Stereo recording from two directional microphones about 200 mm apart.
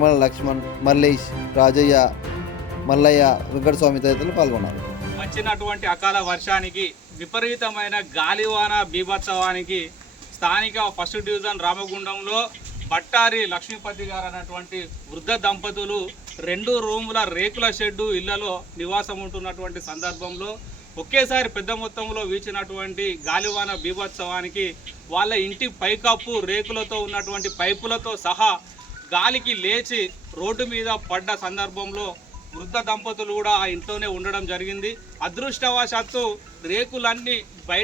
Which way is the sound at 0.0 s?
40° left (ahead or behind).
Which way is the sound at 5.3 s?
5° left (ahead or behind).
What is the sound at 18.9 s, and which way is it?
Speech, 5° left (ahead or behind).